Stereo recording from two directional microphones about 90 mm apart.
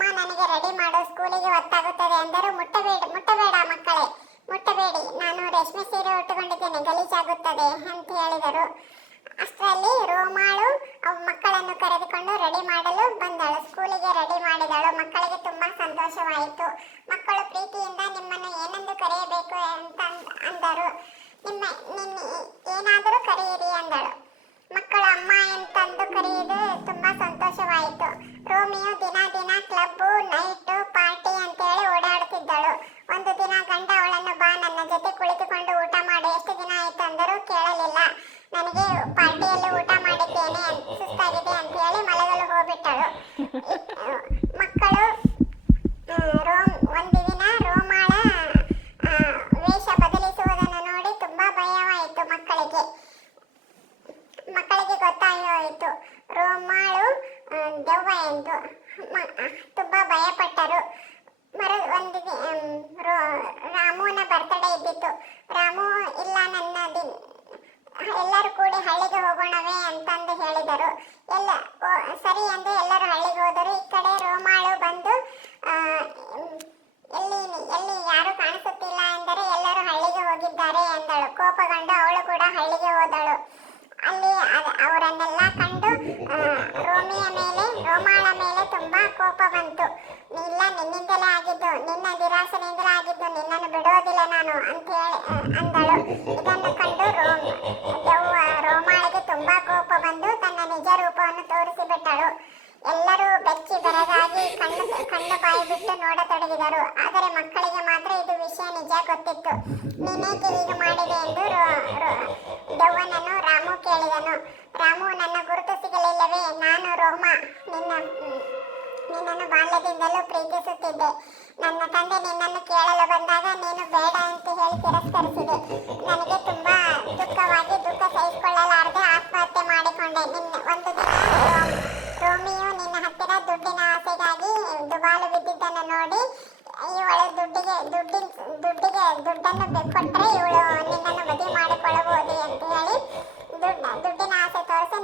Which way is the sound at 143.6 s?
20° right (ahead or behind).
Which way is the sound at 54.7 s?
20° right (ahead or behind).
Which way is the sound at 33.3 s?
25° right (ahead or behind).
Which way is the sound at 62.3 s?
25° right (ahead or behind).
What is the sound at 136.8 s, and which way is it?
A child's voice, 15° right (ahead or behind).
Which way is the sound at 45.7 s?
10° right (ahead or behind).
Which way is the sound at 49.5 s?
15° right (ahead or behind).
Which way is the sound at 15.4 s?
40° right (ahead or behind).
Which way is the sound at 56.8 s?
25° right (ahead or behind).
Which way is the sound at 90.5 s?
70° right (ahead or behind).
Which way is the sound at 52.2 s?
25° right (ahead or behind).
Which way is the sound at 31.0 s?
20° right (ahead or behind).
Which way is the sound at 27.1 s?
35° right (ahead or behind).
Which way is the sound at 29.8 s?
30° right (ahead or behind).